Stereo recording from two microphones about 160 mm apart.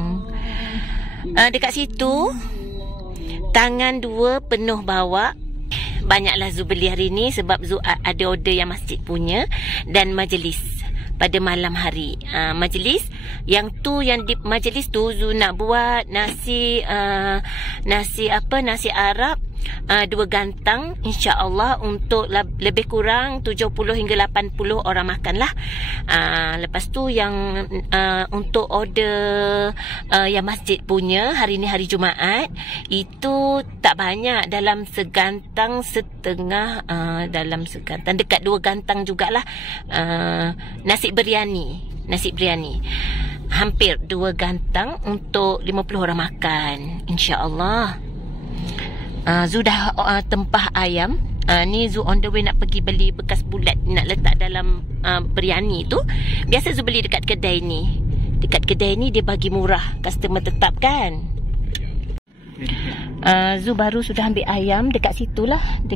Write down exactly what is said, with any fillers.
uh, dekat situ tangan dua penuh bawa. Banyaklah Zu beli hari ni sebab Zu ada order yang masjid punya dan majlis pada malam hari. uh, Majlis yang tu, yang di majlis tu Zu nak buat nasi uh, Nasi apa, nasi Arab uh, dua gantang, insya-Allah untuk lebih kurang tujuh puluh hingga lapan puluh orang makan lah. uh, Lepas tu yang uh, untuk order uh, yang masjid punya hari ni hari Jumaat, itu tak banyak, dalam segantang setengah, uh, dalam segantang dekat dua gantang jugalah. uh, Nasi biryani, nasi biryani hampir dua gantang untuk lima puluh orang makan, insya-Allah. uh, Zu dah uh, tempah ayam. uh, Ni Zu on the way nak pergi beli bekas bulat nak letak dalam uh, biryani tu. Biasa Zu beli dekat kedai ni. Dekat kedai ni dia bagi murah, customer tetap kan. uh, Zu baru sudah ambil ayam dekat situlah.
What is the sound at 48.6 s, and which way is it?
A woman's voice, 20° left (ahead or behind).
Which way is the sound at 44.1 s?
5° left (ahead or behind).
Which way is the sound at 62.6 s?
25° left (ahead or behind).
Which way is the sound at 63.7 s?
25° left (ahead or behind).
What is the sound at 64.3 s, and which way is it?
A woman's voice, 40° left (ahead or behind).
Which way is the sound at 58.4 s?
25° left (ahead or behind).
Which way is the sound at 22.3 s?
5° left (ahead or behind).